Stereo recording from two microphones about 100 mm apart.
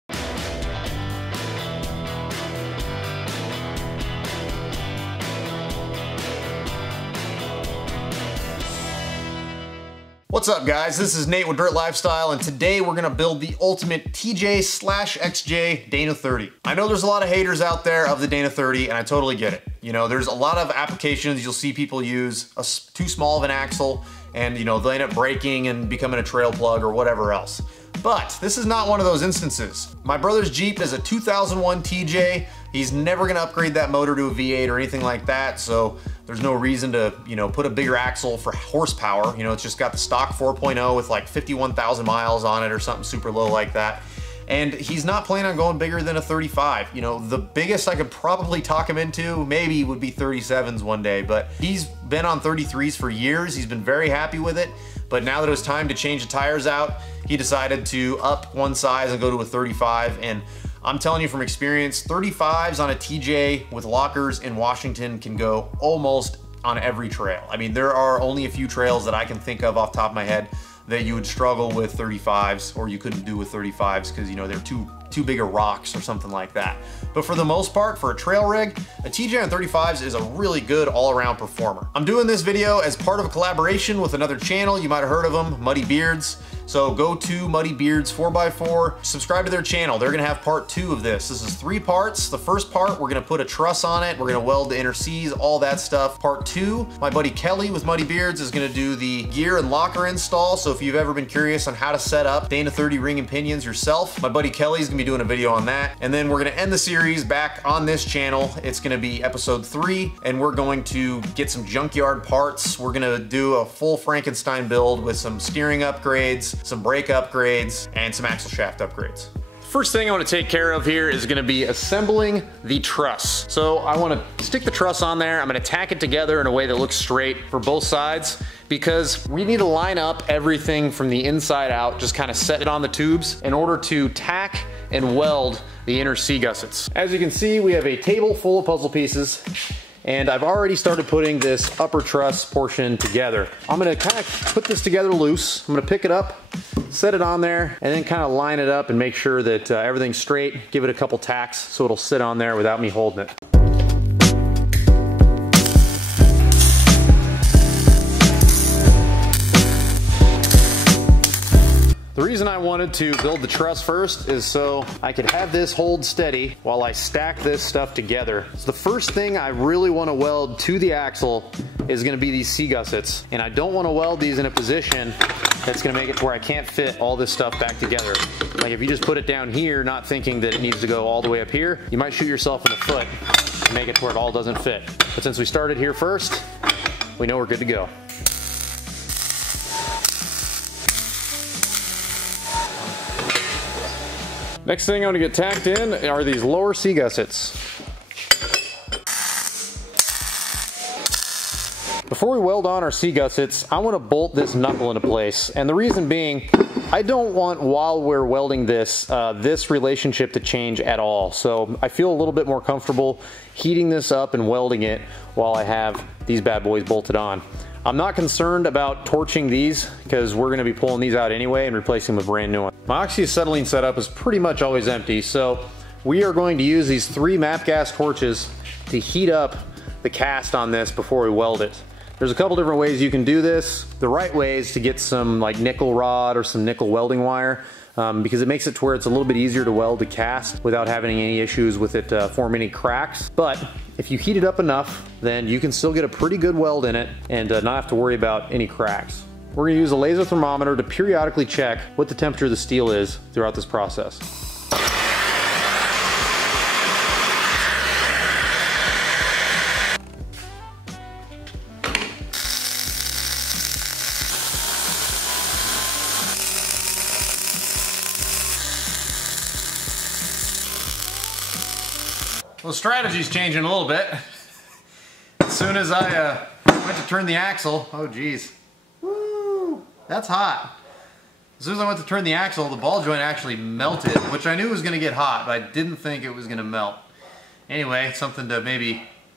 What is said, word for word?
What's up guys, this is Nate with Dirt Lifestyle, and today we're gonna build the ultimate T J slash X J Dana thirty. I know there's a lot of haters out there of the Dana thirty, and I totally get it. You know, there's a lot of applications you'll see people use a too small of an axle, and you know, they'll end up breaking and becoming a trail plug or whatever else. But this is not one of those instances. My brother's Jeep is a two thousand one T J. He's never gonna upgrade that motor to a V eight or anything like that, so there's no reason to, you know, put a bigger axle for horsepower. You know, it's just got the stock four point oh with like fifty-one thousand miles on it or something super low like that. And he's not planning on going bigger than a thirty-five. You know, the biggest I could probably talk him into maybe would be thirty-sevens one day, but he's been on thirty-threes for years. He's been very happy with it. But now that it was time to change the tires out, he decided to up one size and go to a thirty-five. And I'm telling you from experience, thirty-fives on a T J with lockers in Washington can go almost on every trail. I mean, there are only a few trails that I can think of off the top of my head that you would struggle with thirty-fives, or you couldn't do with thirty-fives because, you know, they're too too big of rocks or something like that. But for the most part, for a trail rig, a T J on thirty-fives is a really good all-around performer. I'm doing this video as part of a collaboration with another channel. You might have heard of them, Muddy Beards. So go to Muddy Beards four by four, subscribe to their channel. They're gonna have part two of this. This is three parts. The first part, we're gonna put a truss on it. We're gonna weld the inner C's, all that stuff. Part two, my buddy Kelly with Muddy Beards is gonna do the gear and locker install. So if you've ever been curious on how to set up Dana thirty ring and pinions yourself, my buddy Kelly's gonna be doing a video on that. And then we're gonna end the series back on this channel. It's gonna be episode three, and we're going to get some junkyard parts. We're gonna do a full Frankenstein build with some steering upgrades, some brake upgrades, and some axle shaft upgrades. First thing I want to take care of here is going to be assembling the truss. So I want to stick the truss on there. I'm going to tack it together in a way that looks straight for both sides, because we need to line up everything from the inside out, just kind of set it on the tubes in order to tack and weld the inner C gussets. As you can see, we have a table full of puzzle pieces, and I've already started putting this upper truss portion together. I'm gonna kind of put this together loose. I'm gonna pick it up, set it on there, and then kind of line it up and make sure that uh, everything's straight. Give it a couple tacks so it'll sit on there without me holding it. The reason I wanted to build the truss first is so I could have this hold steady while I stack this stuff together. So the first thing I really want to weld to the axle is going to be these C gussets, and I don't want to weld these in a position that's going to make it to where I can't fit all this stuff back together. Like if you just put it down here not thinking that it needs to go all the way up here, you might shoot yourself in the foot and make it to where it all doesn't fit. But since we started here first, we know we're good to go. Next thing I want to get tacked in are these lower C gussets. Before we weld on our C gussets, I want to bolt this knuckle into place. And the reason being, I don't want, while we're welding this, uh, this relationship to change at all. So I feel a little bit more comfortable heating this up and welding it while I have these bad boys bolted on. I'm not concerned about torching these because we're going to be pulling these out anyway and replacing them with brand new ones. My oxyacetylene setup is pretty much always empty, so we are going to use these three MAPP gas torches to heat up the cast on this before we weld it. There's a couple different ways you can do this. The right way is to get some like nickel rod or some nickel welding wire, um, because it makes it to where it's a little bit easier to weld the cast without having any issues with it uh, forming any cracks. But if you heat it up enough, then you can still get a pretty good weld in it and uh, not have to worry about any cracks. We're going to use a laser thermometer to periodically check what the temperature of the steel is throughout this process. Well, the strategy's changing a little bit. As soon as I uh, went to turn the axle, oh geez, woo, that's hot. As soon as I went to turn the axle, the ball joint actually melted, which I knew was going to get hot, but I didn't think it was going to melt. Anyway, something to maybe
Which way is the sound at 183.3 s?
5° left (ahead or behind).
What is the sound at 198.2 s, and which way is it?
Music, 10° left (ahead or behind).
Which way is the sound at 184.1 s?
40° left (ahead or behind).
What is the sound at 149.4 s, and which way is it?
Speech, 25° right (ahead or behind).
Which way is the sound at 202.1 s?
15° left (ahead or behind).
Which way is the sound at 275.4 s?
5° left (ahead or behind).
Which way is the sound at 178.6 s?
45° left (ahead or behind).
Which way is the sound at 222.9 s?
5° left (ahead or behind).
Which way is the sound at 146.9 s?
20° right (ahead or behind).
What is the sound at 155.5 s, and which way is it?
Music, centre (ahead or behind).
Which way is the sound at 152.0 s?
Centre (ahead or behind).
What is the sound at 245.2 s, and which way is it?
Speech, 35° right (ahead or behind).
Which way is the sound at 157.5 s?
Centre (ahead or behind).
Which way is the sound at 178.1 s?
5° right (ahead or behind).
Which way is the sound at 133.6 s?
5° right (ahead or behind).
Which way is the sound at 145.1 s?
5° right (ahead or behind).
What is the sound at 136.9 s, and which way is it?
Speech, 15° right (ahead or behind).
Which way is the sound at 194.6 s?
15° left (ahead or behind).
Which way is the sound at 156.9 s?
Centre (ahead or behind).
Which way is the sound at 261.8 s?
10° right (ahead or behind).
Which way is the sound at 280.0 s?
5° left (ahead or behind).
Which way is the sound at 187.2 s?
45° left (ahead or behind).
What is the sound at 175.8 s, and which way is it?
Speech, 30° left (ahead or behind).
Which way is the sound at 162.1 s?
40° left (ahead or behind).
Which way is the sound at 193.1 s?
10° left (ahead or behind).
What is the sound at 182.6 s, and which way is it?
Speech, 10° left (ahead or behind).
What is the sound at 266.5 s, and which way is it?
Electric toothbrush, centre (ahead or behind).